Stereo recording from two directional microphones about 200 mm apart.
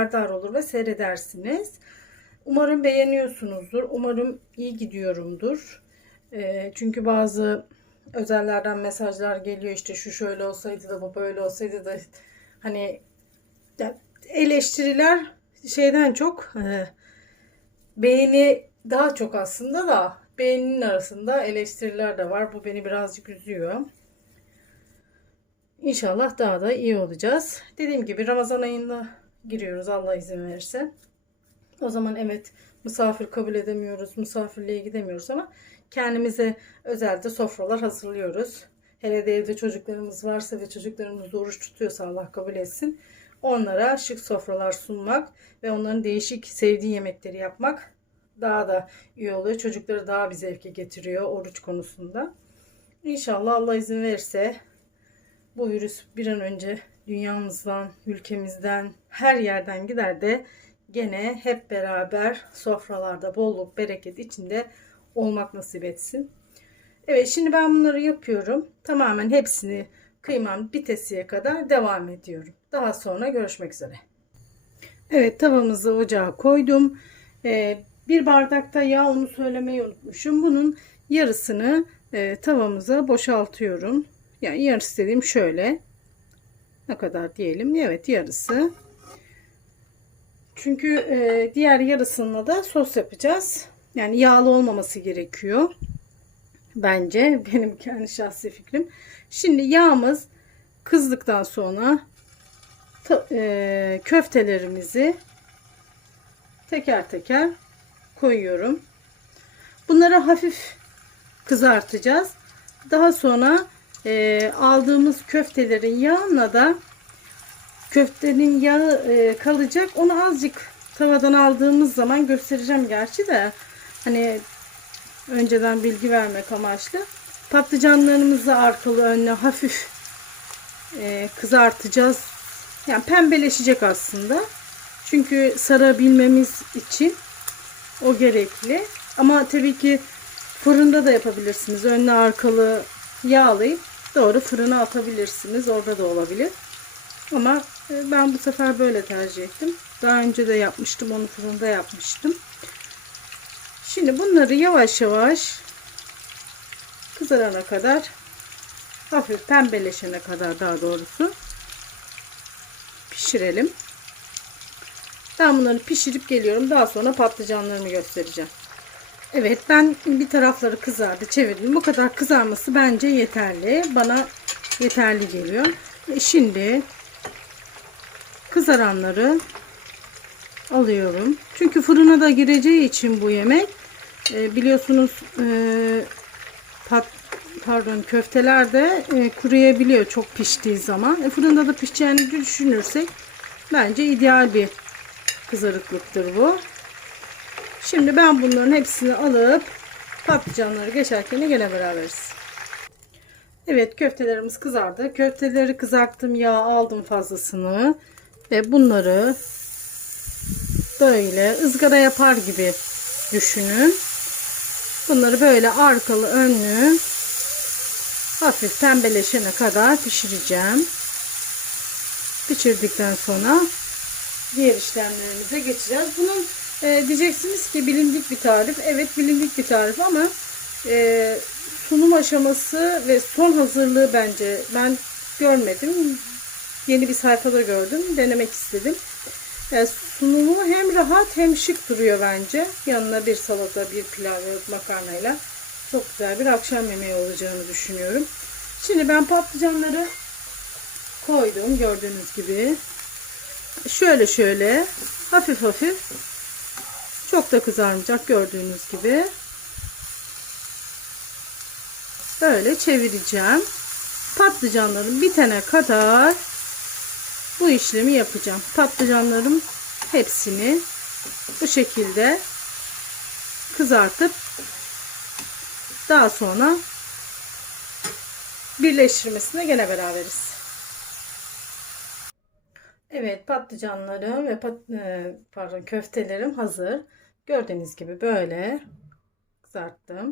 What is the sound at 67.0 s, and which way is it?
Speech, 50° left (ahead or behind).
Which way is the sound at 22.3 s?
45° left (ahead or behind).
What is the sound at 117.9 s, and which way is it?
Speech, 55° left (ahead or behind).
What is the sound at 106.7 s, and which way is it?
Speech, 55° left (ahead or behind).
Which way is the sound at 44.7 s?
45° left (ahead or behind).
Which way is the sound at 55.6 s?
50° left (ahead or behind).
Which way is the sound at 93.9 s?
50° left (ahead or behind).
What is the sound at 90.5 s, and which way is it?
Speech, 50° left (ahead or behind).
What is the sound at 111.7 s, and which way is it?
Speech, 55° left (ahead or behind).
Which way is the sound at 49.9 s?
45° left (ahead or behind).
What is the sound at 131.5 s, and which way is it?
Speech, 55° left (ahead or behind).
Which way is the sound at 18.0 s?
45° left (ahead or behind).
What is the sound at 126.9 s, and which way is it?
Speech, 55° left (ahead or behind).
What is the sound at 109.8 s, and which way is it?
Speech, 50° left (ahead or behind).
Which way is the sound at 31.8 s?
45° left (ahead or behind).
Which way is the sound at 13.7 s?
50° left (ahead or behind).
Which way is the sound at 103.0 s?
55° left (ahead or behind).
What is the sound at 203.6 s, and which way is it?
Speech, 50° left (ahead or behind).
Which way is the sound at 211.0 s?
50° left (ahead or behind).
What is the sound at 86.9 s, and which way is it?
Speech, 50° left (ahead or behind).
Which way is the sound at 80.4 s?
50° left (ahead or behind).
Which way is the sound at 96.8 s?
45° left (ahead or behind).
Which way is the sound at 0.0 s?
50° left (ahead or behind).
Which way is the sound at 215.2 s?
50° left (ahead or behind).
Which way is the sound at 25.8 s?
45° left (ahead or behind).